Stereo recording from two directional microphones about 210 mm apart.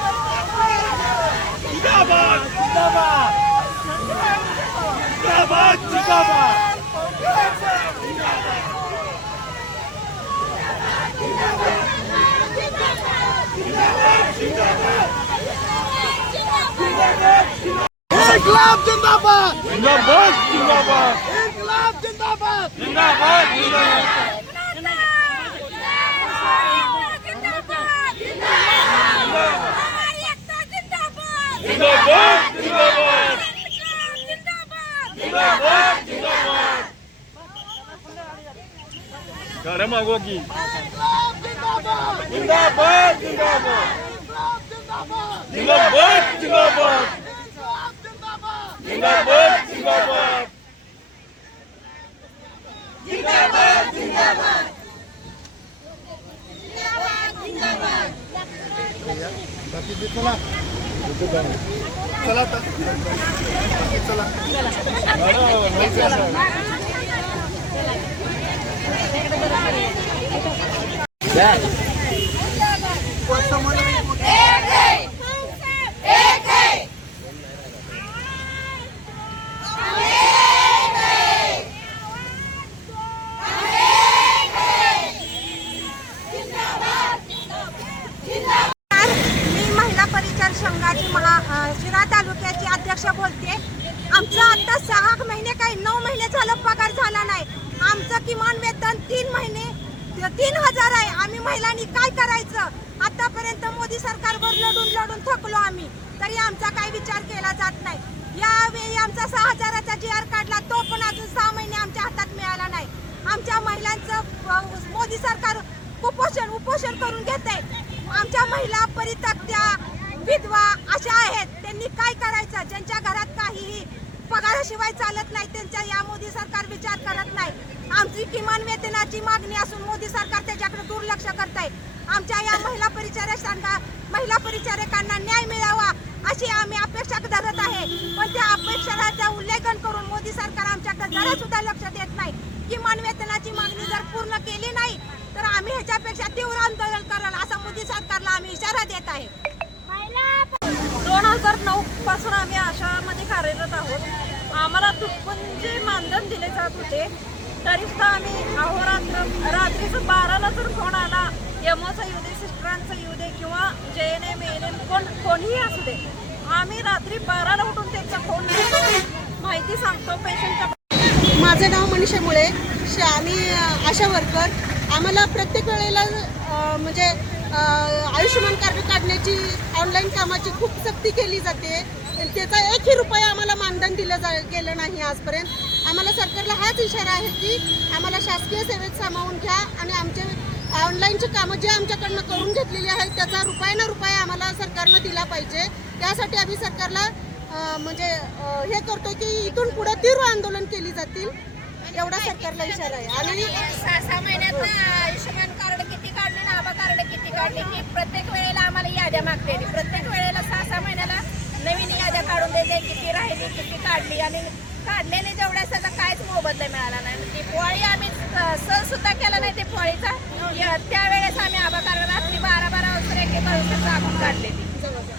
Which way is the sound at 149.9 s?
25° right (ahead or behind).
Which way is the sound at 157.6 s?
5° left (ahead or behind).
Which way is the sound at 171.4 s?
Centre (ahead or behind).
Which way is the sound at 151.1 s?
5° left (ahead or behind).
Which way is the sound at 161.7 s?
5° left (ahead or behind).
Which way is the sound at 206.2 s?
10° left (ahead or behind).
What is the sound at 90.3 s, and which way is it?
Speech, centre (ahead or behind).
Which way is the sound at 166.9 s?
Centre (ahead or behind).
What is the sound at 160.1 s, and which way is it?
Vehicle, 5° left (ahead or behind).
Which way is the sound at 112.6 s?
Centre (ahead or behind).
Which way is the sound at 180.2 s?
Centre (ahead or behind).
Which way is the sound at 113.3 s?
Centre (ahead or behind).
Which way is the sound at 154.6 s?
5° left (ahead or behind).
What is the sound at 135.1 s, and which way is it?
Vehicle, 5° left (ahead or behind).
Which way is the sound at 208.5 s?
10° left (ahead or behind).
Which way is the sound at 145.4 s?
5° left (ahead or behind).